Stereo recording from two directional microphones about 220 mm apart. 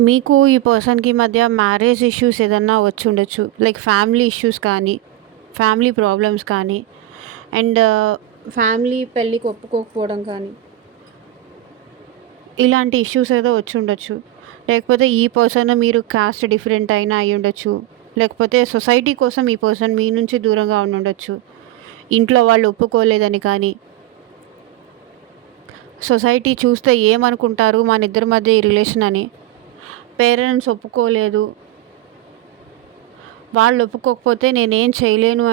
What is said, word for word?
మీకు ఈ పర్సన్కి మధ్య మ్యారేజ్ ఇష్యూస్ ఏదన్నా వచ్చి ఉండొచ్చు, లైక్ ఫ్యామిలీ ఇష్యూస్ కానీ ఫ్యామిలీ ప్రాబ్లమ్స్ కానీ అండ్ ఫ్యామిలీ పెళ్ళికి ఒప్పుకోకపోవడం కానీ ఇలాంటి ఇష్యూస్ ఏదో వచ్చి ఉండొచ్చు. లేకపోతే ఈ పర్సన్ మీరు కాస్ట్ డిఫరెంట్ అయినా అయి ఉండొచ్చు, లేకపోతే సొసైటీ కోసం ఈ పర్సన్ మీ నుంచి దూరంగా ఉండి ఉండొచ్చు. ఇంట్లో వాళ్ళు ఒప్పుకోలేదని కానీ, సొసైటీ చూస్తే ఏమనుకుంటారు మన ఇద్దరి మధ్య ఈ రిలేషన్ అని, పేరెంట్స్ ఒప్పుకోలేదు, వాళ్ళు ఒప్పుకోకపోతే నేనేం చేయలేను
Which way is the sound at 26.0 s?
70° right (ahead or behind).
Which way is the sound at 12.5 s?
70° right (ahead or behind).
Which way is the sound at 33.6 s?
75° right (ahead or behind).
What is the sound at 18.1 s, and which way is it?
Speech, 75° right (ahead or behind).